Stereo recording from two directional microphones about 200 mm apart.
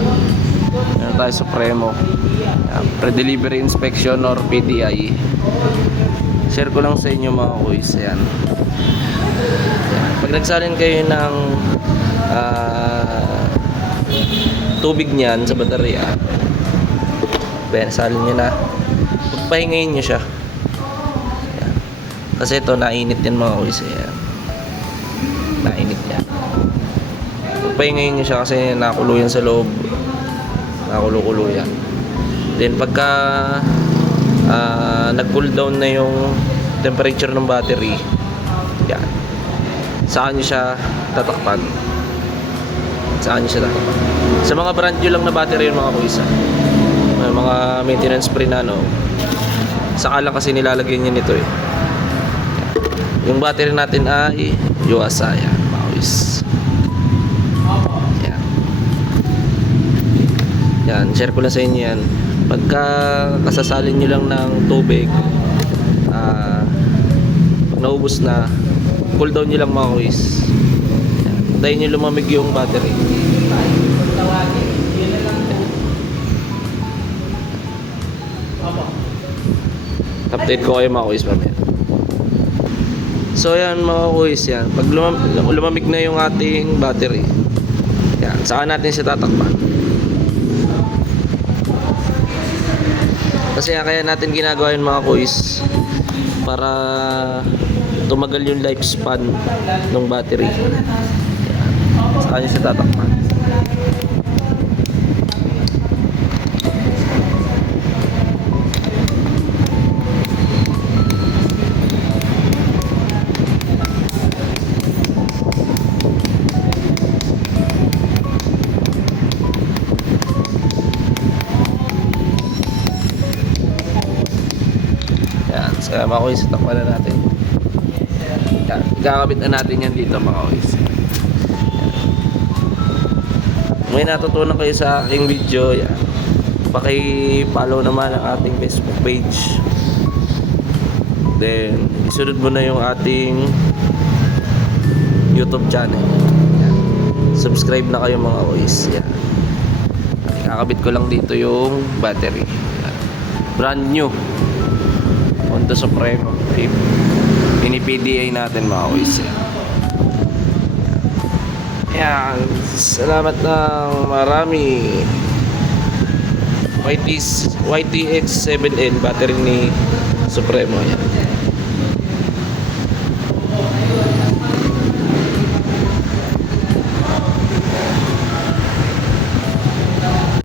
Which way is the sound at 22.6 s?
Centre (ahead or behind).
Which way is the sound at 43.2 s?
Centre (ahead or behind).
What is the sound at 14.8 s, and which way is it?
Speech, centre (ahead or behind).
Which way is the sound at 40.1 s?
Centre (ahead or behind).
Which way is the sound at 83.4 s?
5° left (ahead or behind).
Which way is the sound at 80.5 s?
Centre (ahead or behind).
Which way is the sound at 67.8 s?
Centre (ahead or behind).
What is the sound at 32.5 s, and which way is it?
Speech, centre (ahead or behind).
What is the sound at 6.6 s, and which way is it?
Speech, 10° left (ahead or behind).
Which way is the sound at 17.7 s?
5° left (ahead or behind).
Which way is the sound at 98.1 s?
25° left (ahead or behind).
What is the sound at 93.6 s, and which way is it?
Speech, 5° left (ahead or behind).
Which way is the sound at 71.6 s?
Centre (ahead or behind).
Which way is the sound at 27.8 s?
5° right (ahead or behind).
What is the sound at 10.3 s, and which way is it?
Speech, centre (ahead or behind).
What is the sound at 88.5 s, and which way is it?
Speech, 5° left (ahead or behind).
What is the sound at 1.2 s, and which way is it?
Speech, 10° right (ahead or behind).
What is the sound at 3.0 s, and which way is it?
Speech, 10° right (ahead or behind).